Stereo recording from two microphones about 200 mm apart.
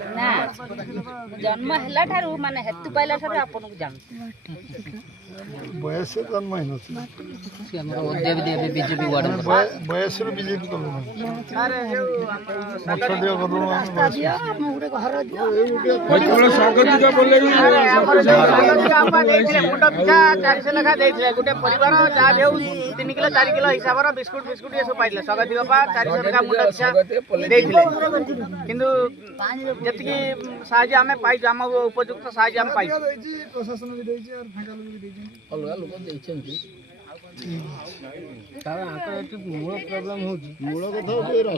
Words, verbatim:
ना जन्म हैला ठारू माने हेतु पाइला ठारू आपन को जान बयस जन्म हैन से हमर देवी देवी बीजेपी वार्ड बयस रो बीजेपी को अरे जो मत दियो करू रास्ता दियो हमरे घर दियो केवल स्वागत का बोले हम देइले मुंडा पिठा चार सौ लखा देइले गुटे परिवार जा देउ तीन किलो चार किलो हिसाब रो बिस्कुट बिस्कुट ये सब पाइले स्वागत का चार सौ लखा मुंडा पिठा देइले किंतु जति साहाय्य आम पाई आम उपयुक्त साहाय्य आम पाई प्रशासन भी देइछे और फाका लोग भी देइछे अलगा लोग देइछे तारा आका एट मूल प्रॉब्लम होची मूल कथा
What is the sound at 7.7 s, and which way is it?
Speech, 20° left (ahead or behind).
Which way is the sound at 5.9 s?
15° left (ahead or behind).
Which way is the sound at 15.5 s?
40° left (ahead or behind).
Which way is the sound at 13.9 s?
15° right (ahead or behind).